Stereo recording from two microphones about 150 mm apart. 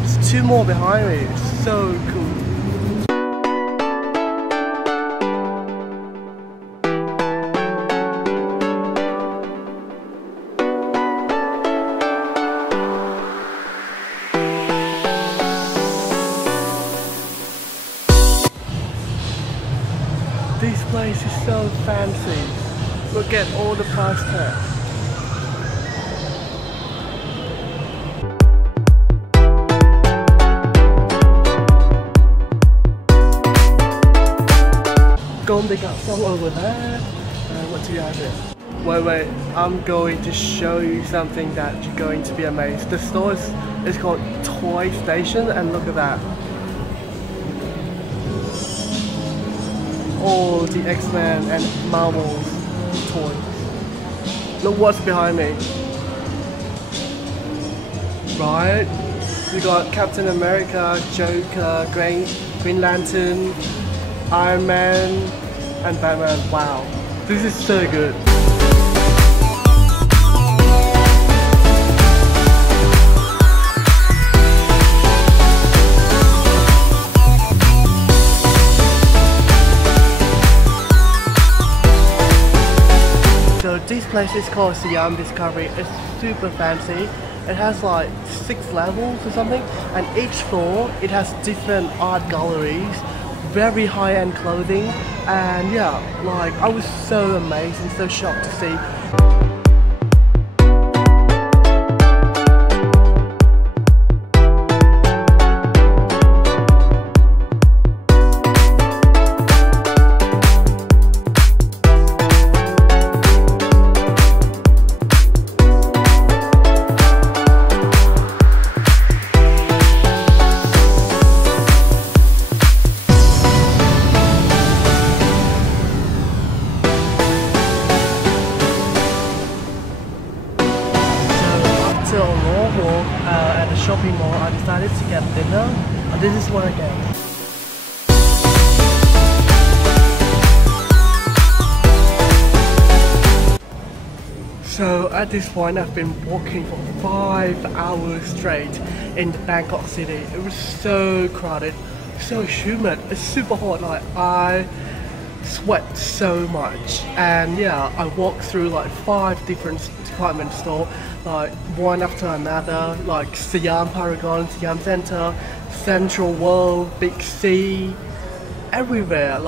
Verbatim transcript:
There's two more behind me, it's so cool. This place is so fancy. Look at all the price tags. Gone, they got some over there. Uh, what do you have here? Wait, wait, I'm going to show you something that you're going to be amazed. The store is, is called Toy Station, and look at that. All the X-Men and Marvel's toys. Look what's behind me. Right? We got Captain America, Joker, Green, Green Lantern, Iron Man, and Batman. Wow. This is so good. So this place is called Siam Discovery. It's super fancy. It has like six levels or something, and each floor it has different art galleries, very high-end clothing, and yeah, like I was so amazed and so shocked to see. After a long walk uh, at the shopping mall, I decided to get dinner, and this is what I get. So at this point I've been walking for five hours straight in Bangkok city. It was so crowded, so humid, it's super hot, like I sweat so much, and yeah, I walked through like five different department stores, like one after another, like Siam Paragon, Siam Center, Central World, Big C, everywhere.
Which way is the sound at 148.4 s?
25° right (ahead or behind).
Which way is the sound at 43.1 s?
10° right (ahead or behind).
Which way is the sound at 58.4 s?
25° right (ahead or behind).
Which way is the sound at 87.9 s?
20° right (ahead or behind).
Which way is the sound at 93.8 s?
15° right (ahead or behind).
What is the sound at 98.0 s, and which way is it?
Speech, 10° right (ahead or behind).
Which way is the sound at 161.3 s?
20° right (ahead or behind).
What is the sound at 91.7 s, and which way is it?
Speech, 20° right (ahead or behind).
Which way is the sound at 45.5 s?
25° right (ahead or behind).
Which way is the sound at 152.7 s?
20° right (ahead or behind).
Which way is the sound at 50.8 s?
20° right (ahead or behind).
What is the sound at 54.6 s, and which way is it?
Speech, 20° right (ahead or behind).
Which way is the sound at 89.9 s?
15° right (ahead or behind).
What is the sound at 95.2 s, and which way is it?
Speech, 15° right (ahead or behind).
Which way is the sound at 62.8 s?
25° right (ahead or behind).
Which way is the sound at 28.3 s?
Centre (ahead or behind).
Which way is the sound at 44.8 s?
15° right (ahead or behind).